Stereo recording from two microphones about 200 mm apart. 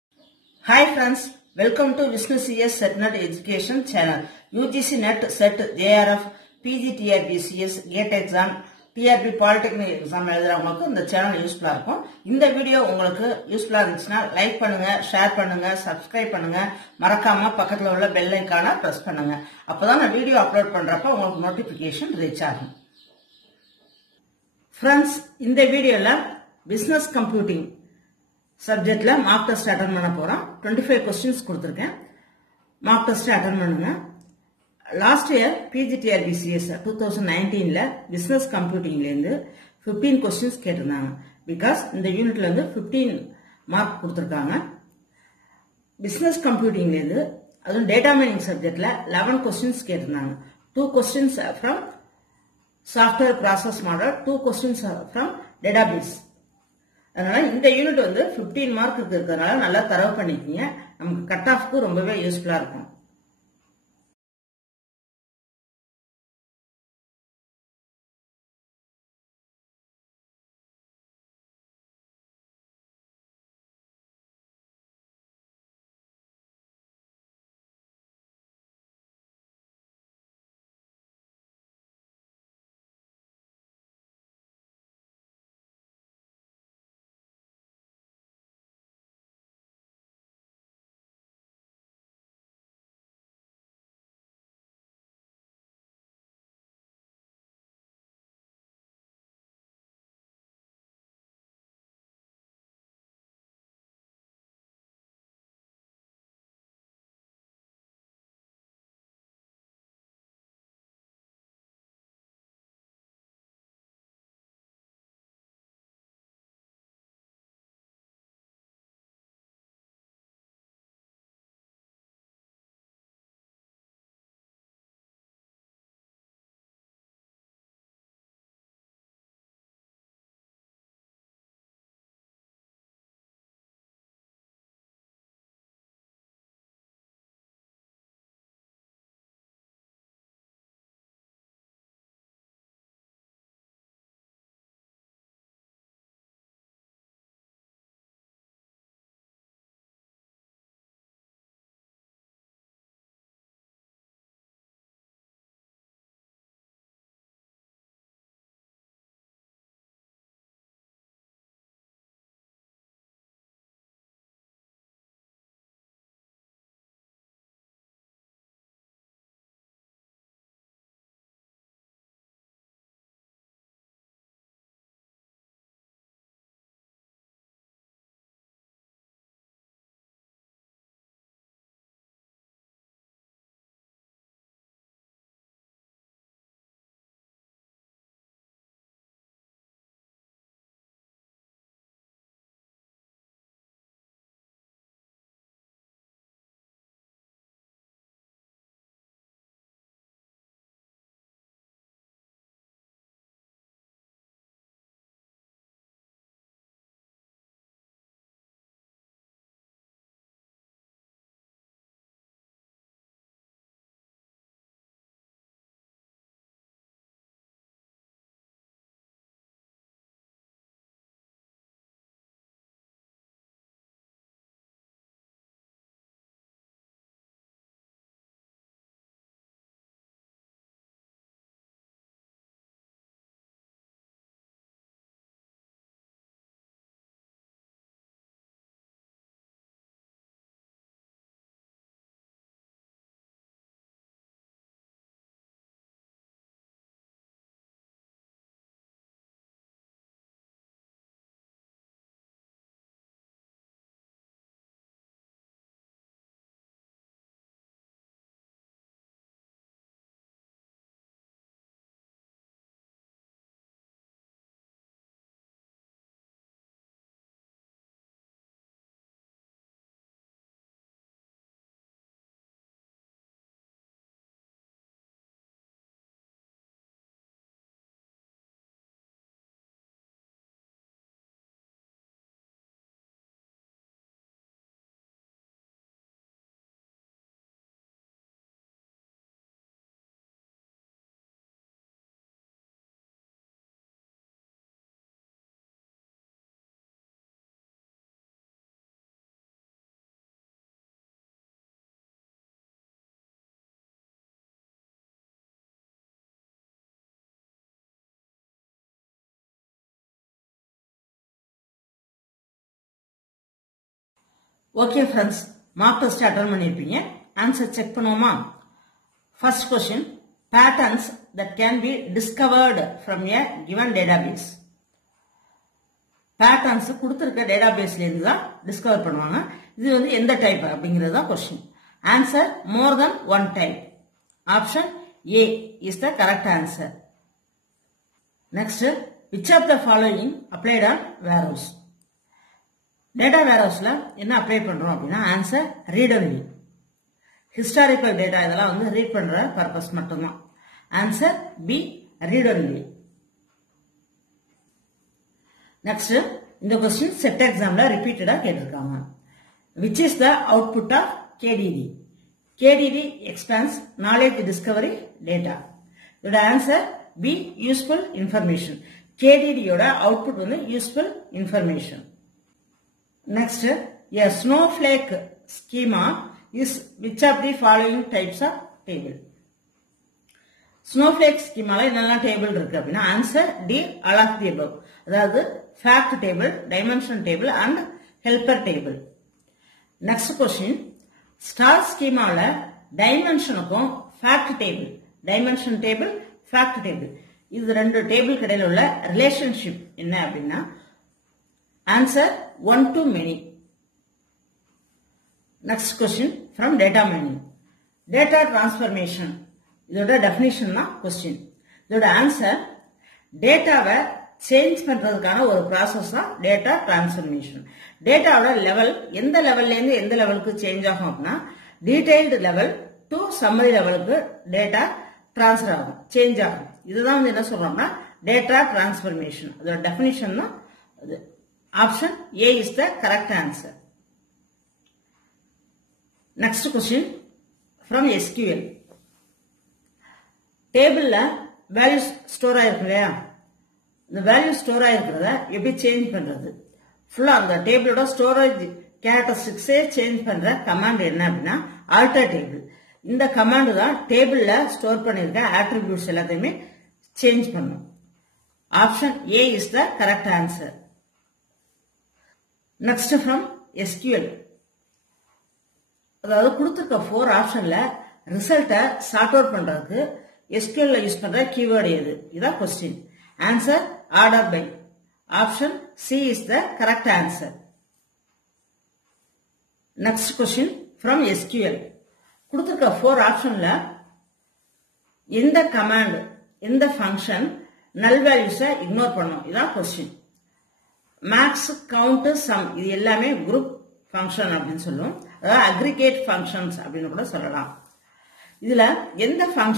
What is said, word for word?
Hi friends, welcome to Vishnu C S SetNet Education channel. U G C Net, Set, J R F, P G T R B C S, GATE exam, T R B Polytechnic exam எழுதுறவங்களுக்கு இந்த channel யூஸ்ஃபுல்லா இருக்கும். இந்த video உங்களுக்கு யூஸ்ஃபுல்லா இருந்துச்சுனா like பண்ணுங்க, share பண்ணுங்க, subscribe பண்ணுங்க, மறக்காம பக்கத்துல உள்ள பெல் ஐகானை பிரஸ் பண்ணுங்க. அப்பதான் நான் வீடியோ அப்லோட் பண்றப்ப உங்களுக்கு நோட்டிபிகேஷன் ரீச் ஆகும். Friends, இந்த வீடியோல business computing சப்ஜெக்ட்ல மார்க் டெஸ்ட் அட்டெண்ட் பண்ண போறோம். twenty-five क्वेश्चंस கொடுத்திருக்கேன். மார்க் டெஸ்ட் அட்டெண்ட் பண்ணுங்க. Last year P G T R B C S twenty nineteen ல பிசினஸ் கம்ப்யூட்டிங்ல இருந்து fifteen क्वेश्चंस கேட்டிருந்தாங்க. பிகாஸ் இந்த யூனிட்ல இருந்து fifteen மார்க் கொடுத்திருக்காங்க. பிசினஸ் கம்ப்யூட்டிங்ல இருந்து அதுவும் டேட்டா மைனிங் சப்ஜெக்ட்ல eleven क्वेश्चंस கேட்டிருந்தாங்க. two questions from software process model, two questions from database. அதனால இந்த யூனிட் வந்து fifteen மார்க் இருக்கிறதுனால நல்லா தரவு பண்ணிக்கீங்க. நமக்கு கட் ஆஃப்க்கு ரொம்பவே யூஸ்ஃபுல்லா இருக்கும். Okay friends, mock test attend பண்ணிருப்பீங்க. Answer check பண்ணுவோமா? First question, patterns that can be discovered from a given database. Patterns கொடுத்திருக்க databaseல இருந்து தான் discover பண்ணுவாங்க. இது வந்து எந்த type அப்படிங்கிறது தான் question. Answer more than one type. Option A is the correct answer. Next, which of the following applied on warehouse? Data warehouse la enna apply பண்றோம் அப்படினா answer read only. Historical data இதெல்லாம் வந்து read பண்ற purpose மட்டும்தான். Answer B read only. Next, இந்த question set examல repeated ஆ கேட்டிருக்காங்க. Which is the output of K D D? K D D expands knowledge discovery data. இதோட answer B useful information. K D D யோட output வந்து useful information. Next, a snowflake schema is which of the following types of table? Snowflake schema la enna table irukku appadina answer D all of the above. Adhaadu fact table, dimension table and helper table. Next question, star schema la dimension ukum fact table, dimension table, fact table. Idu rendu table kadaiல உள்ள relationship enna appadina answer one to many. Next question from data mining. Data transformation. இதோட definition na question. இதோட answer data வை change பண்றதுக்கான ஒரு process தான் data transformation. Data ஓட level எந்த லெவல்ல இருந்து எந்த லெவலுக்கு change ஆகும் அப்படினா detailed level to summary levelக்கு data transfer ஆகும், change ஆகும். இதுதான் வந்து என்ன சொல்றோம்னா data transformation. அதோட definition தான் அது. Option A is the correct answer. Next question from S Q L. Table la values store ஆயிருக்குலையா, இந்த values store ஆயிருக்கிறத எப்படி change பண்றது? Full அந்த table ஓட storage characteristics change பண்ற command என்ன அப்படினா alter table. இந்த command தான் table la store பண்ணிருக்க attributes எல்லாத்தையுமே change பண்ணும். Option A is the correct answer. Next from S Q L. அதாவது கொடுத்திருக்க four ஆப்ஷன்ல ரிசல்ட்ட சார்ட் அவுட் பண்றதுக்கு S Q L ல யூஸ் பண்ற கீவேர்ட் எது? இதா question. Answer order by. Option C is the correct answer. Next question from S Q L. கொடுத்திருக்க four ஆப்ஷன்ல எந்த கமாண்ட், எந்த ஃபங்க்ஷன் null values இக்னோர் பண்ணும்? இதா क्वेश्चन. Max, count, sum இது எல்லாமே group function அப்படினு சொல்லுவோம். அதாவது aggregate functions அப்படினு கூட சொல்லலாம். இதுல எந்த function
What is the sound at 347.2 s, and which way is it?
A woman's voice, 60° left (ahead or behind).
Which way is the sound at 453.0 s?
60° left (ahead or behind).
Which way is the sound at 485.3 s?
55° left (ahead or behind).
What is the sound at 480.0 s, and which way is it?
Speech, 55° left (ahead or behind).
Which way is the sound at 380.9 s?
60° left (ahead or behind).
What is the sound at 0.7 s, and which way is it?
A man's voice, 60° left (ahead or behind).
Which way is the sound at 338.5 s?
60° left (ahead or behind).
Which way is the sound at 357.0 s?
60° left (ahead or behind).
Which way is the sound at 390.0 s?
55° left (ahead or behind).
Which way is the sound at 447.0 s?
60° left (ahead or behind).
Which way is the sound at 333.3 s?
60° left (ahead or behind).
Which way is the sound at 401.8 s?
55° left (ahead or behind).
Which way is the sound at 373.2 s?
55° left (ahead or behind).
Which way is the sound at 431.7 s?
55° left (ahead or behind).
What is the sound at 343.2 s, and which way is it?
A woman's voice, 60° left (ahead or behind).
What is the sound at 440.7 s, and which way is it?
A woman's voice, 55° left (ahead or behind).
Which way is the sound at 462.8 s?
60° left (ahead or behind).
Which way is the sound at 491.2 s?
60° left (ahead or behind).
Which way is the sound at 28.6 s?
55° left (ahead or behind).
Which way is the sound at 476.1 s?
55° left (ahead or behind).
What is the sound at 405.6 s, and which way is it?
Speech, 60° left (ahead or behind).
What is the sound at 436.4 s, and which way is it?
A woman's voice, 55° left (ahead or behind).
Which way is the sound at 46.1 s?
50° left (ahead or behind).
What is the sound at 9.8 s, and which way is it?
A man's voice, 60° left (ahead or behind).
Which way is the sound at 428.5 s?
60° left (ahead or behind).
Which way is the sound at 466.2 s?
60° left (ahead or behind).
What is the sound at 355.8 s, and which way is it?
Speech, 60° left (ahead or behind).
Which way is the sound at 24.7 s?
60° left (ahead or behind).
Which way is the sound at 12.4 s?
60° left (ahead or behind).